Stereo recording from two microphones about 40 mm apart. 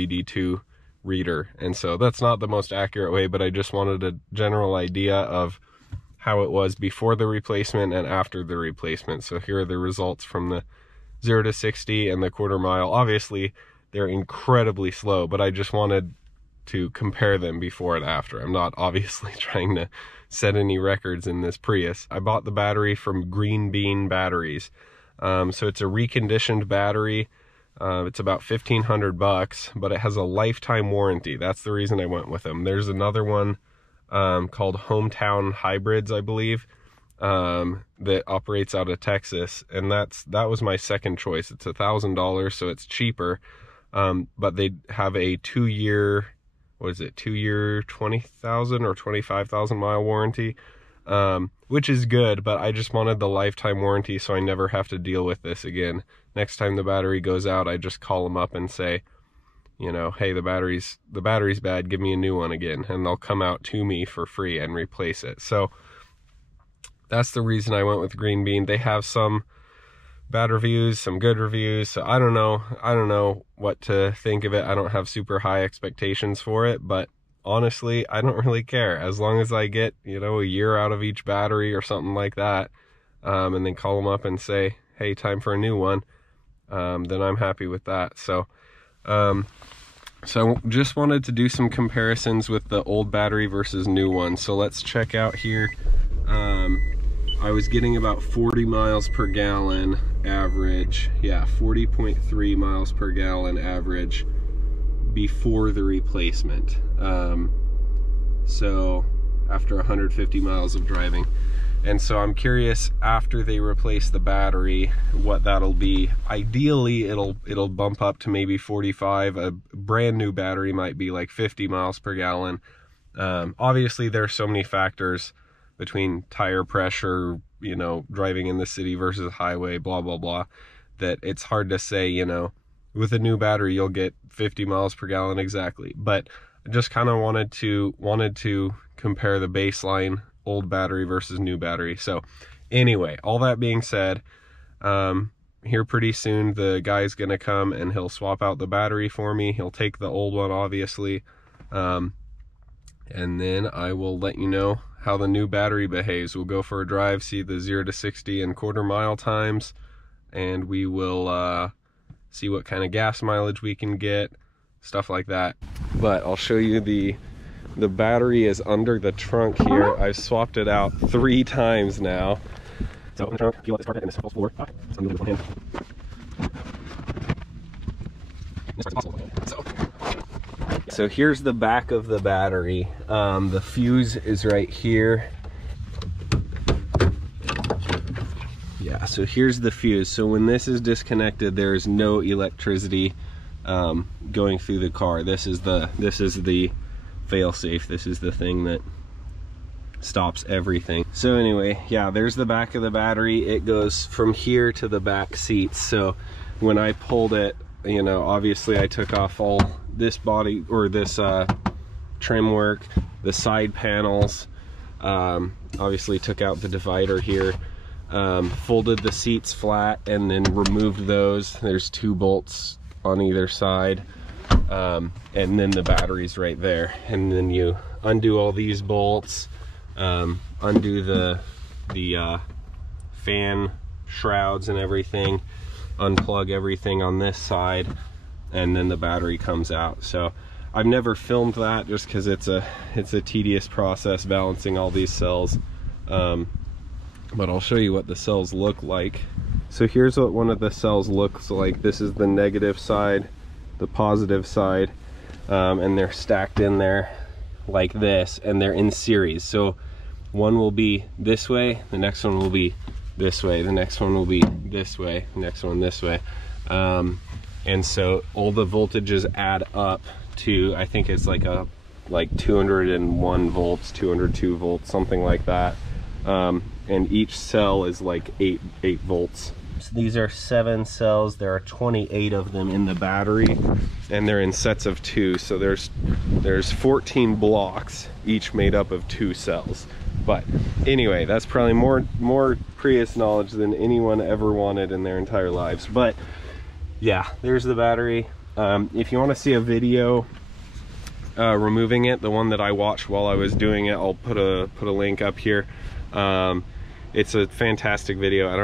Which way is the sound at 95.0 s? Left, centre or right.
Centre.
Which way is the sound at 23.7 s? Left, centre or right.
Centre.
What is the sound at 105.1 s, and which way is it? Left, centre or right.
Speech, left.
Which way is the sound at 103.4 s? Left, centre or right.
Centre.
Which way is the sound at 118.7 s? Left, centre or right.
Left.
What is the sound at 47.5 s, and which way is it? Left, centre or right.
Speech, left.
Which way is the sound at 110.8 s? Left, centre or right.
Left.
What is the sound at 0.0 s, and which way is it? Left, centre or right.
Speech, left.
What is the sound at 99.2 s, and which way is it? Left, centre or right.
Speech, centre.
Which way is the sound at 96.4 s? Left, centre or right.
Left.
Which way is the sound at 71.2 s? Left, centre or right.
Left.